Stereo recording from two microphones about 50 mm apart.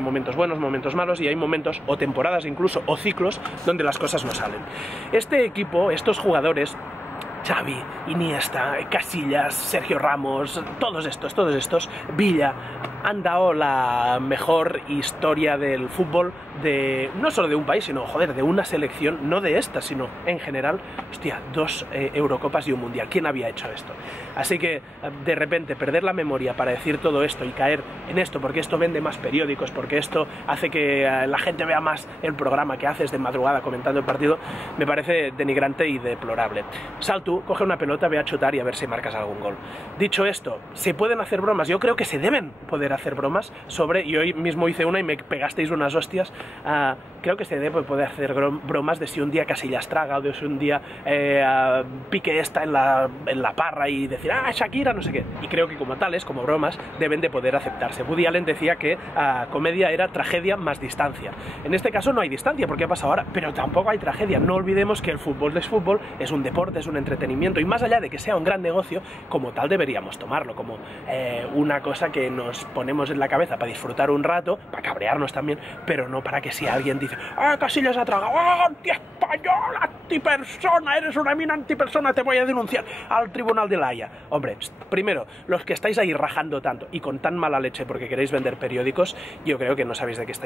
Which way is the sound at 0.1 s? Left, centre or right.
Centre.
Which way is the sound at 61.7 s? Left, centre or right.
Centre.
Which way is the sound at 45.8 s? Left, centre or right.
Centre.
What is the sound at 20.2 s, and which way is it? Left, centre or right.
Speech, centre.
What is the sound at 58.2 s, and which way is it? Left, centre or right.
Speech, centre.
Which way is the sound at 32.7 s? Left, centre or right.
Right.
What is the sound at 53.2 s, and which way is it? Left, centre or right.
Speech, right.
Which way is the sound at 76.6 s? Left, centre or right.
Centre.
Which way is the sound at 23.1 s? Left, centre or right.
Centre.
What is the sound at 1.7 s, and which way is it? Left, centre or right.
Speech, right.